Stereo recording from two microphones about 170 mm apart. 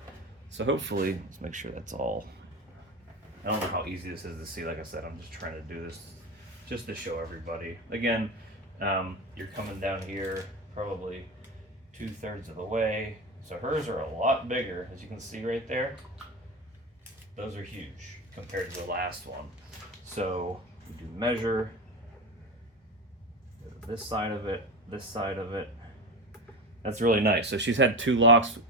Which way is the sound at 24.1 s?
30° right (ahead or behind).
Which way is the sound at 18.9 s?
60° right (ahead or behind).